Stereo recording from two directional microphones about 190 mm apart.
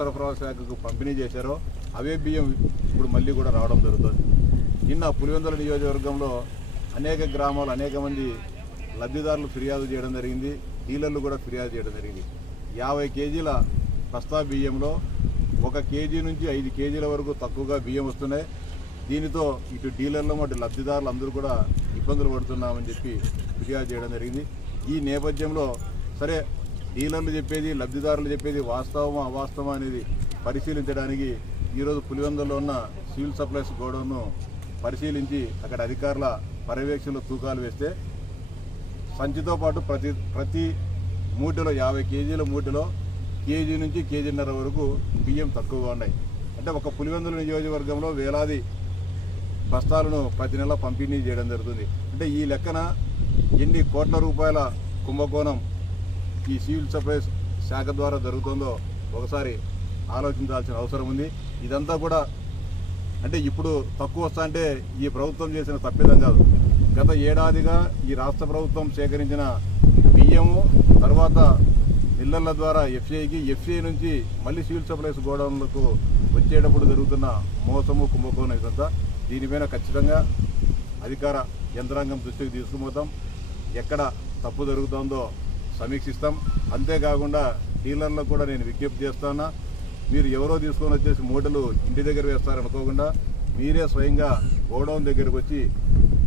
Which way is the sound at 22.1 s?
20° left (ahead or behind).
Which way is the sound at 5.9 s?
10° left (ahead or behind).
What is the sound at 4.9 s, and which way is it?
Speech, 25° left (ahead or behind).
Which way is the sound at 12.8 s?
20° left (ahead or behind).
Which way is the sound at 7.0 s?
20° left (ahead or behind).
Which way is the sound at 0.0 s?
20° left (ahead or behind).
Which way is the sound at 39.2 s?
20° left (ahead or behind).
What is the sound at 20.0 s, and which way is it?
Speech, 20° left (ahead or behind).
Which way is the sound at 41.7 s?
25° left (ahead or behind).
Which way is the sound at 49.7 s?
20° left (ahead or behind).